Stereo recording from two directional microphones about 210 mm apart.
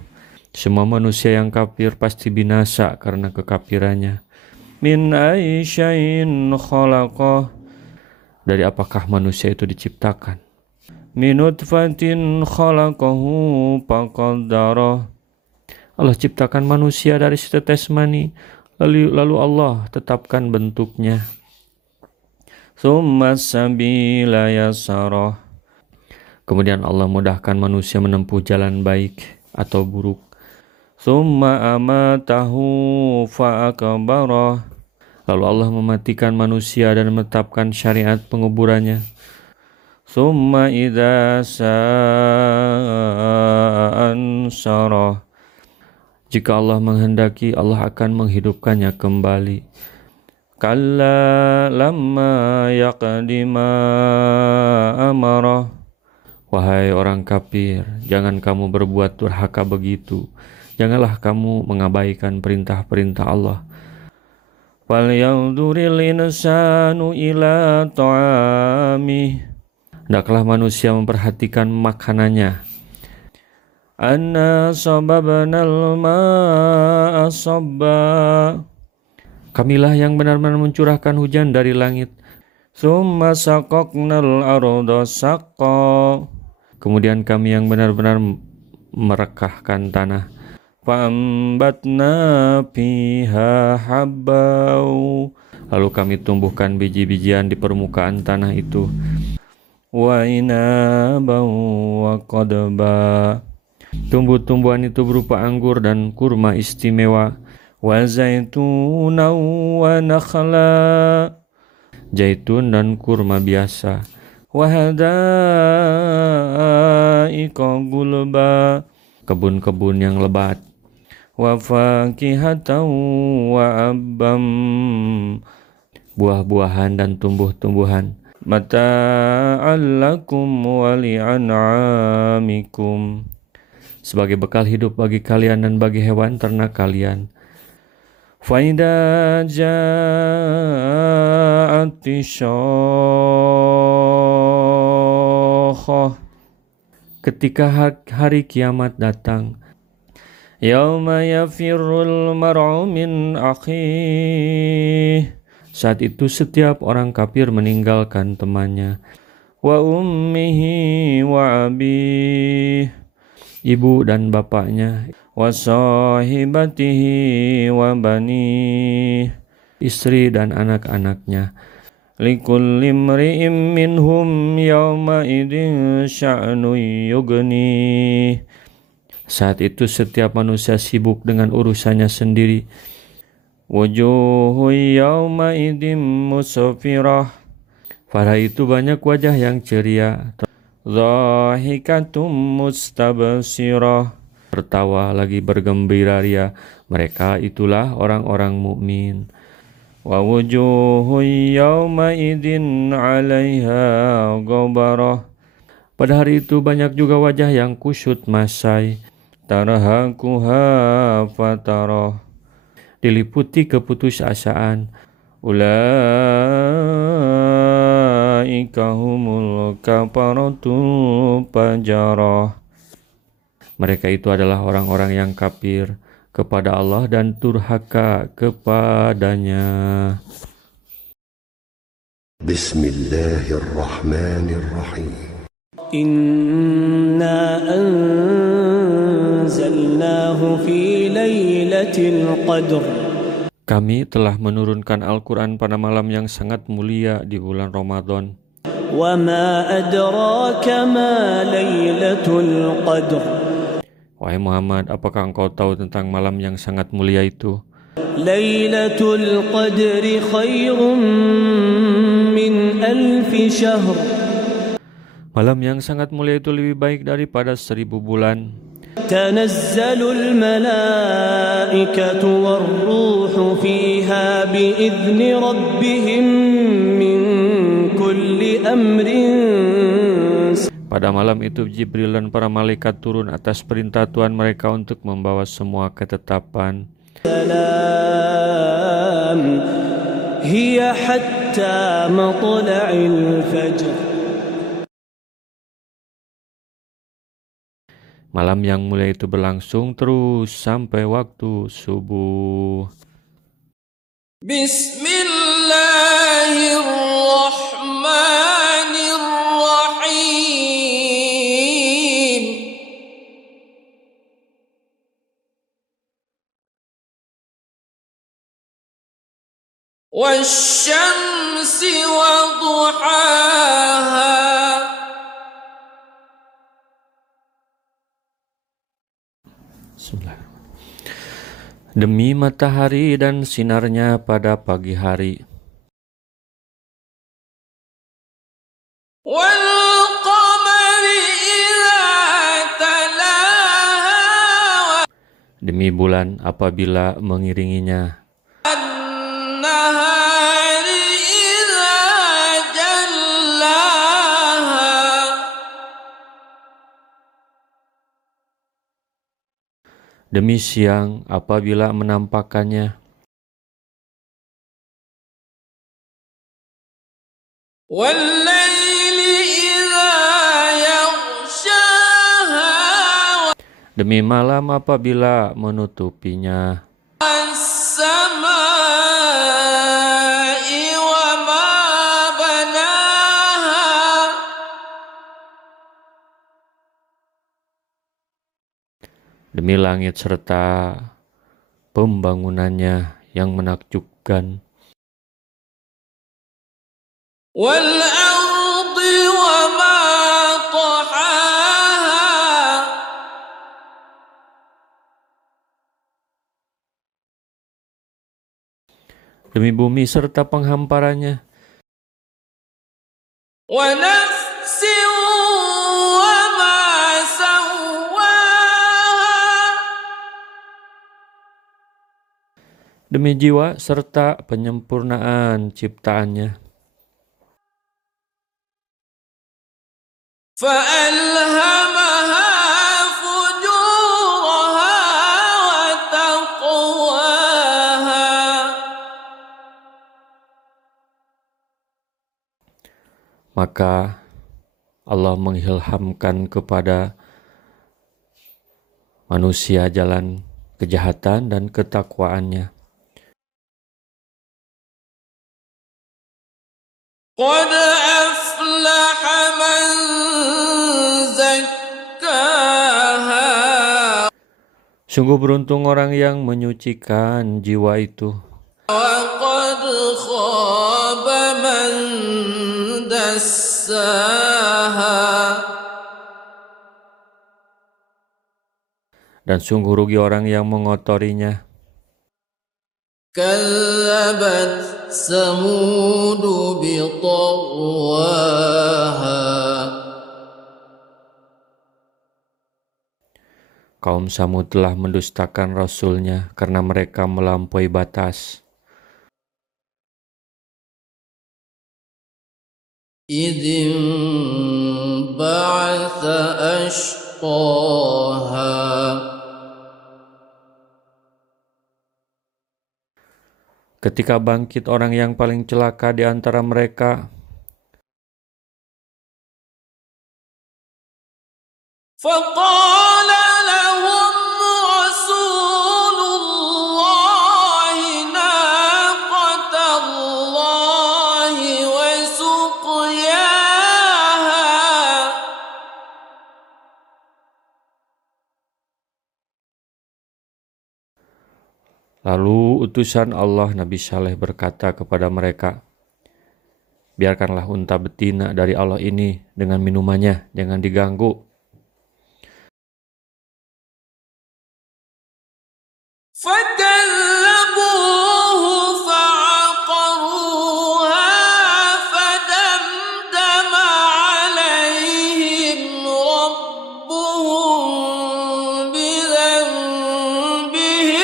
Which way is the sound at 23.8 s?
45° right (ahead or behind).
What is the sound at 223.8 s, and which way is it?
Speech, 50° right (ahead or behind).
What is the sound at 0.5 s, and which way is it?
Speech, 45° right (ahead or behind).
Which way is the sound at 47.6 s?
50° right (ahead or behind).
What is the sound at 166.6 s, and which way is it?
Speech, 45° right (ahead or behind).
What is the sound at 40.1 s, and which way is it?
Mantra, 40° right (ahead or behind).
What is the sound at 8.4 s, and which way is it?
Speech, 50° right (ahead or behind).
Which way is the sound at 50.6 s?
45° right (ahead or behind).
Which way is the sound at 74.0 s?
45° right (ahead or behind).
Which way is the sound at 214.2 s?
50° right (ahead or behind).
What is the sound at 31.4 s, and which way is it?
Mantra, 45° right (ahead or behind).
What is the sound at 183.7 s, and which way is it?
Speech, 40° right (ahead or behind).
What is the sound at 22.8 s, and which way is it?
Speech, 35° right (ahead or behind).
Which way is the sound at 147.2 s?
45° right (ahead or behind).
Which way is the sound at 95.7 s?
50° right (ahead or behind).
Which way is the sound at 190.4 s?
40° right (ahead or behind).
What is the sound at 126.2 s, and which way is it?
Speech, 45° right (ahead or behind).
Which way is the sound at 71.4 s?
50° right (ahead or behind).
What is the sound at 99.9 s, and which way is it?
Mantra, 45° right (ahead or behind).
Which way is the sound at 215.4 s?
45° right (ahead or behind).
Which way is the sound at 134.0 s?
45° right (ahead or behind).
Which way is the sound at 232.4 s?
Centre (ahead or behind).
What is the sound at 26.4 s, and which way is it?
Mantra, 45° right (ahead or behind).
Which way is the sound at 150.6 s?
45° right (ahead or behind).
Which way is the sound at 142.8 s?
40° right (ahead or behind).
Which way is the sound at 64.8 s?
45° right (ahead or behind).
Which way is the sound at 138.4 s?
45° right (ahead or behind).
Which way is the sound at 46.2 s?
45° right (ahead or behind).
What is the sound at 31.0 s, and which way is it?
Speech, 40° right (ahead or behind).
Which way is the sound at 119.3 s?
45° right (ahead or behind).